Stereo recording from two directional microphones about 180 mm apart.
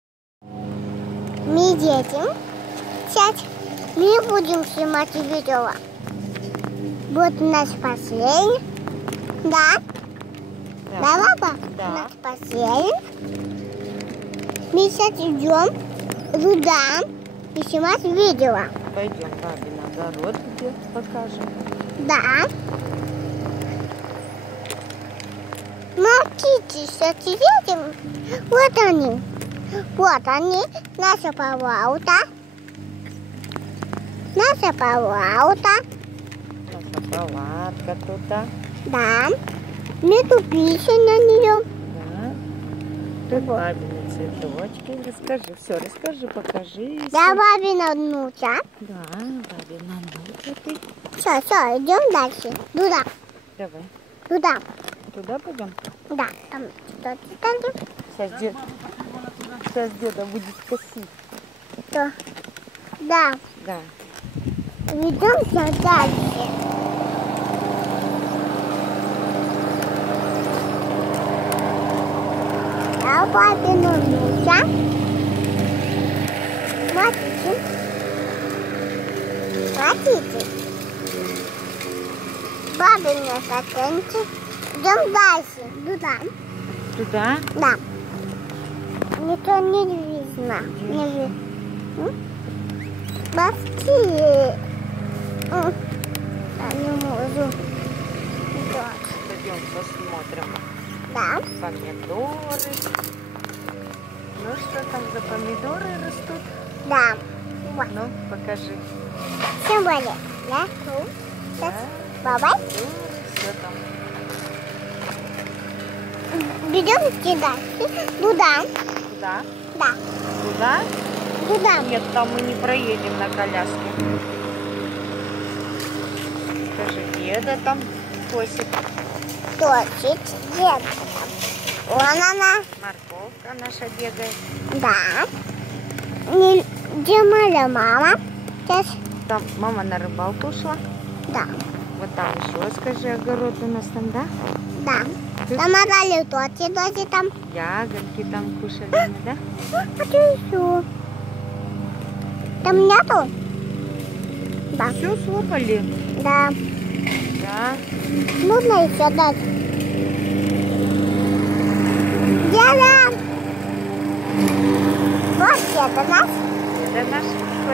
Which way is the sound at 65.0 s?
10° left (ahead or behind).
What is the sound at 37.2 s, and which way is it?
Speech, 20° right (ahead or behind).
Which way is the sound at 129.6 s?
20° left (ahead or behind).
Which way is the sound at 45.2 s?
10° right (ahead or behind).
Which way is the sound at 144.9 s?
10° left (ahead or behind).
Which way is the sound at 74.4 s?
10° left (ahead or behind).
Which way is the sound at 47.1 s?
Centre (ahead or behind).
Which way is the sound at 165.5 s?
15° right (ahead or behind).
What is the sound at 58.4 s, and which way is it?
Speech, 20° right (ahead or behind).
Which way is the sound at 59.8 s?
15° left (ahead or behind).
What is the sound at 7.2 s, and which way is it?
A child's voice, 10° right (ahead or behind).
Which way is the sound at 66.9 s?
30° left (ahead or behind).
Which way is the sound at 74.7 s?
40° right (ahead or behind).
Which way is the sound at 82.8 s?
Centre (ahead or behind).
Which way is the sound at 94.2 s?
10° left (ahead or behind).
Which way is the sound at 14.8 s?
15° right (ahead or behind).